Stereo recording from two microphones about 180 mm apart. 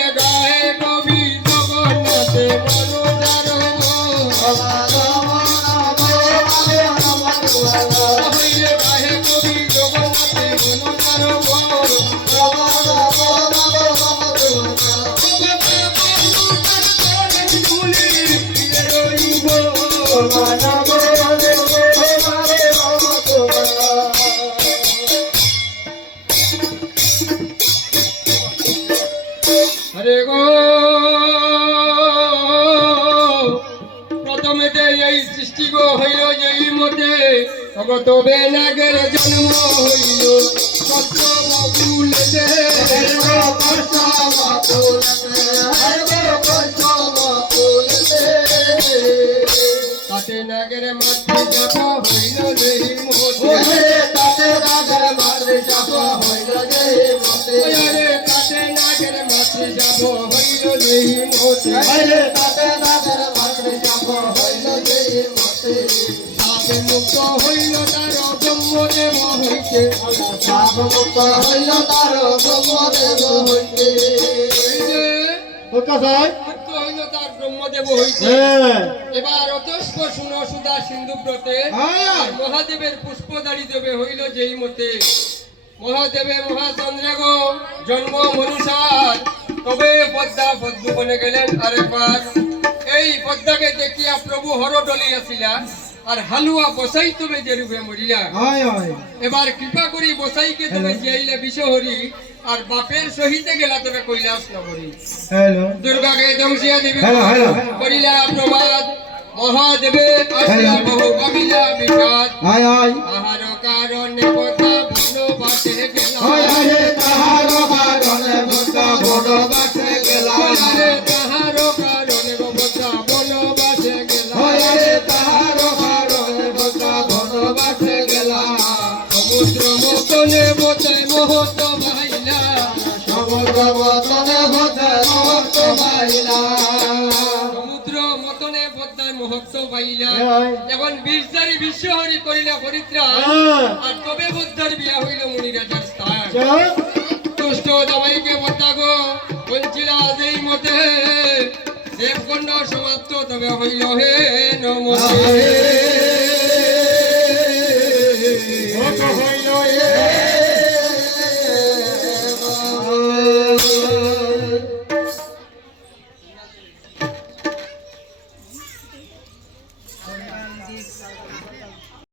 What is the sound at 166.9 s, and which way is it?
Music, 70° left (ahead or behind).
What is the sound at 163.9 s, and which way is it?
Music, 70° left (ahead or behind).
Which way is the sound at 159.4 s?
70° left (ahead or behind).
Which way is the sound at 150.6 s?
75° left (ahead or behind).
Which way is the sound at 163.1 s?
70° left (ahead or behind).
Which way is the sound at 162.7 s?
70° left (ahead or behind).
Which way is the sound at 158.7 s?
70° left (ahead or behind).